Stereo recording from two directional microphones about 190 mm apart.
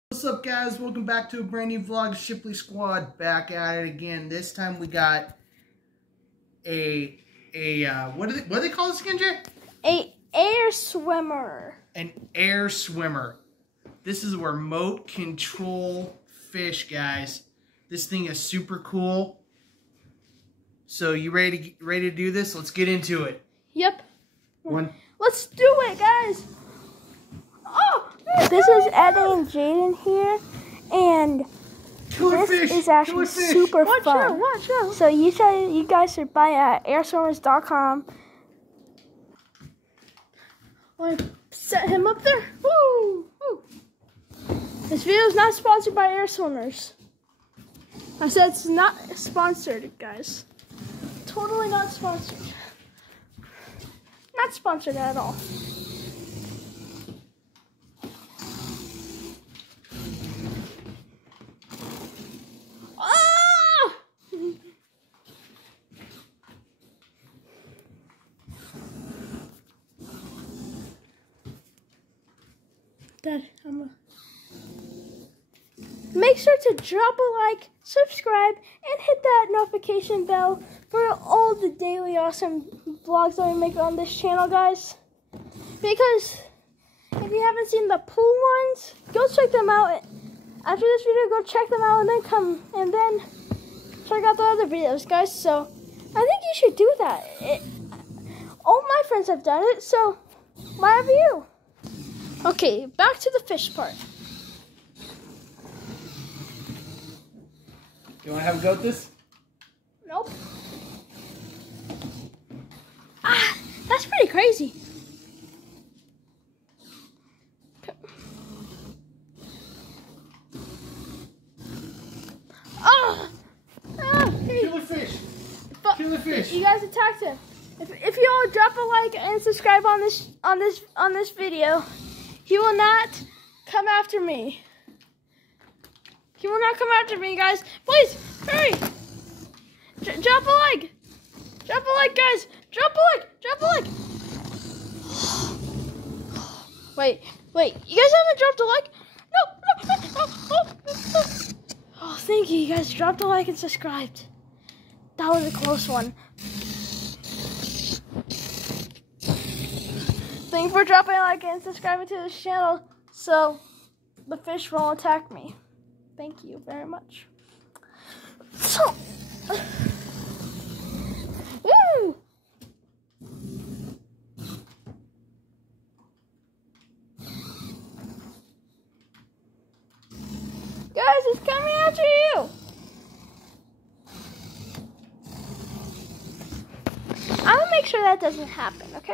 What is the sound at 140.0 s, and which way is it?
Speech, 5° right (ahead or behind).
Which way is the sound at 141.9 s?
5° right (ahead or behind).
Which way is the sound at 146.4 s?
5° left (ahead or behind).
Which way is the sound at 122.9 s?
30° right (ahead or behind).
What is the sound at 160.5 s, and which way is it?
A woman's voice, 10° left (ahead or behind).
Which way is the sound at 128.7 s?
5° left (ahead or behind).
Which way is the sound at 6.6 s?
10° right (ahead or behind).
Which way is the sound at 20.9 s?
10° right (ahead or behind).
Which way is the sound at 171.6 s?
45° right (ahead or behind).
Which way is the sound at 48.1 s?
25° right (ahead or behind).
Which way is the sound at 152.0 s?
5° left (ahead or behind).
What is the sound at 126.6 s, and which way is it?
A woman's voice, 20° right (ahead or behind).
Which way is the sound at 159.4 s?
75° right (ahead or behind).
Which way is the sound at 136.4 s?
5° right (ahead or behind).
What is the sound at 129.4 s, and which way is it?
A woman's voice, 10° left (ahead or behind).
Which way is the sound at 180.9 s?
15° right (ahead or behind).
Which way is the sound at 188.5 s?
20° right (ahead or behind).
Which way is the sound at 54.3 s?
Centre (ahead or behind).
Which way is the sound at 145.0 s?
Centre (ahead or behind).